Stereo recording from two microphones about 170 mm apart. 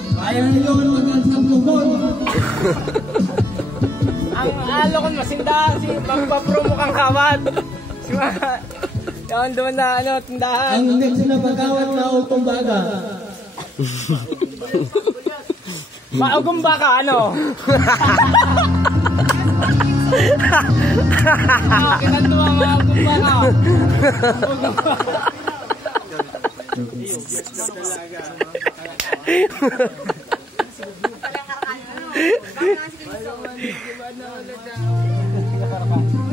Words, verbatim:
Kaya yun, magkansang tuhon. Ang alo ko masinda, si magpapromo kang kawat. Si mga, yun doon na ano, tindahan. Ang net sila pagkawat na utong baga. Maugong baka, ano? Ah, kinantuwa mga ugong baka. Ugong baka. Talaga.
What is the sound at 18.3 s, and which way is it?
Music, 25° left (ahead or behind).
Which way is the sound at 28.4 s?
Centre (ahead or behind).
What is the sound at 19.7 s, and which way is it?
Music, centre (ahead or behind).